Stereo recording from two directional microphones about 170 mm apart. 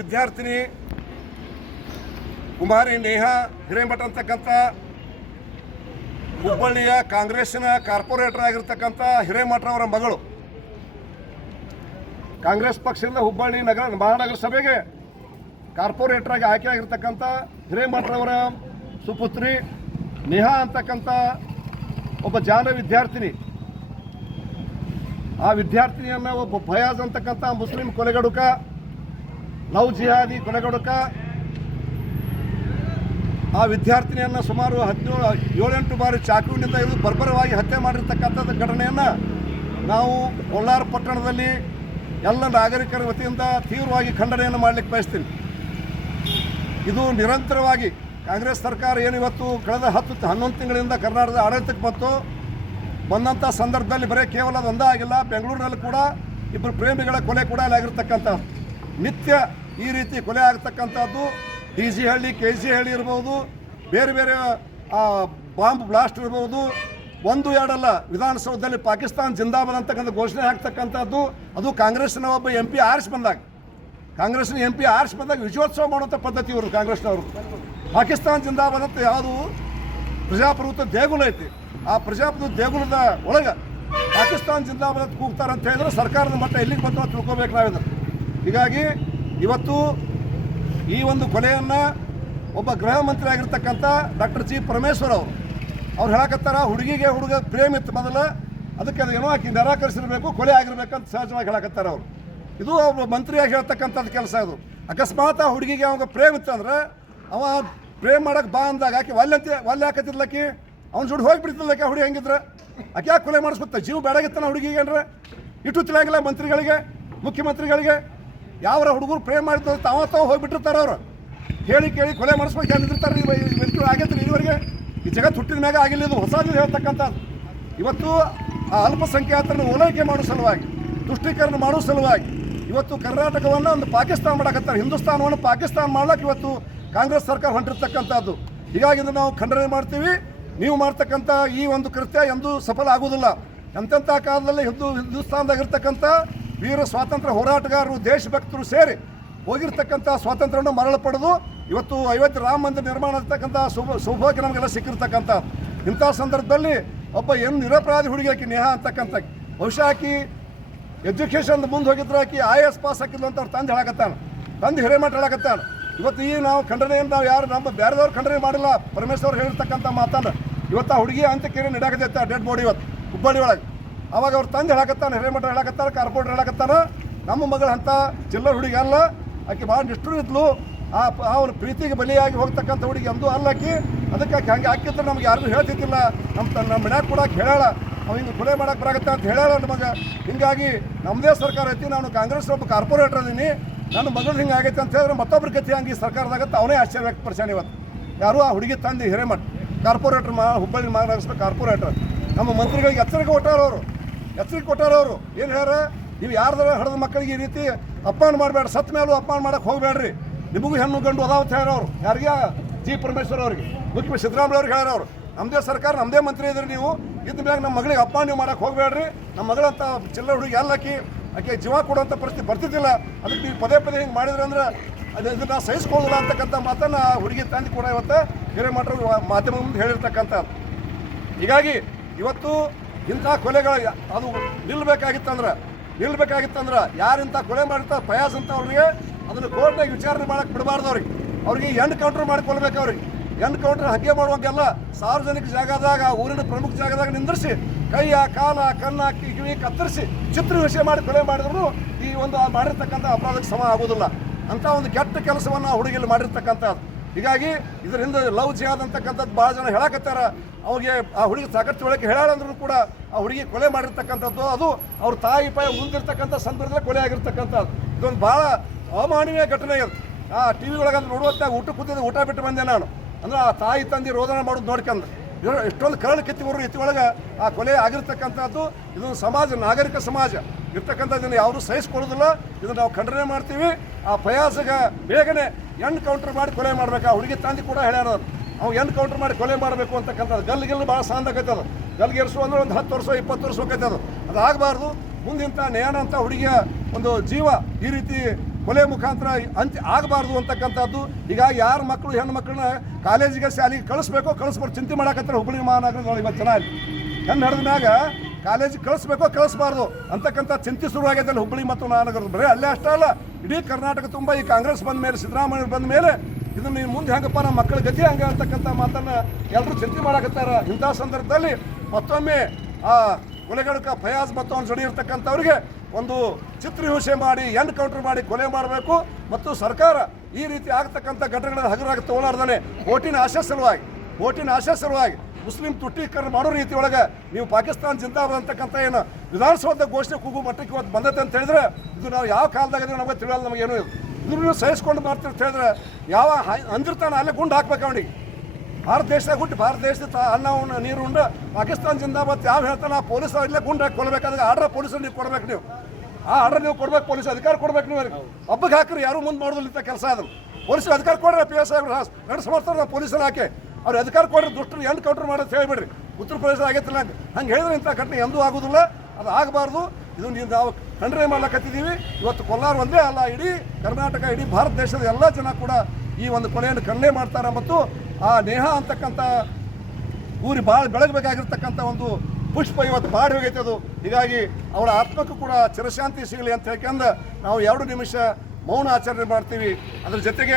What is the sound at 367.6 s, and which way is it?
A man's voice, 15° right (ahead or behind).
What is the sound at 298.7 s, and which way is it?
A man's voice, 10° right (ahead or behind).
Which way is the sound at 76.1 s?
10° right (ahead or behind).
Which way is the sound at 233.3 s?
10° right (ahead or behind).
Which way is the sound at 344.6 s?
15° right (ahead or behind).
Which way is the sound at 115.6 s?
10° right (ahead or behind).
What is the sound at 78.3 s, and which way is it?
A man's voice, 10° right (ahead or behind).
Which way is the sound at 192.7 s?
15° right (ahead or behind).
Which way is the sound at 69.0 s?
10° right (ahead or behind).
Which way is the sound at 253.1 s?
10° right (ahead or behind).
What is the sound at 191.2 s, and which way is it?
Speech, 15° right (ahead or behind).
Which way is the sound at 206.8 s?
15° right (ahead or behind).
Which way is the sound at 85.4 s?
10° right (ahead or behind).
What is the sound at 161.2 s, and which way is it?
Speech, 15° right (ahead or behind).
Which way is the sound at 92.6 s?
15° right (ahead or behind).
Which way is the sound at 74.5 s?
15° right (ahead or behind).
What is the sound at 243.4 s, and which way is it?
Speech, 15° right (ahead or behind).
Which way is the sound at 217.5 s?
15° right (ahead or behind).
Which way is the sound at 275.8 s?
10° right (ahead or behind).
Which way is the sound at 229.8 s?
15° right (ahead or behind).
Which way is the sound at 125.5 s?
15° right (ahead or behind).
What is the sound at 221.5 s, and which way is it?
Speech, 15° right (ahead or behind).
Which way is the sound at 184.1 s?
10° right (ahead or behind).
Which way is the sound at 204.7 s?
10° right (ahead or behind).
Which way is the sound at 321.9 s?
10° right (ahead or behind).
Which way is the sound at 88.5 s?
10° right (ahead or behind).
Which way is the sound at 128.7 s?
10° right (ahead or behind).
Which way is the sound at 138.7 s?
15° right (ahead or behind).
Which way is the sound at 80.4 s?
15° right (ahead or behind).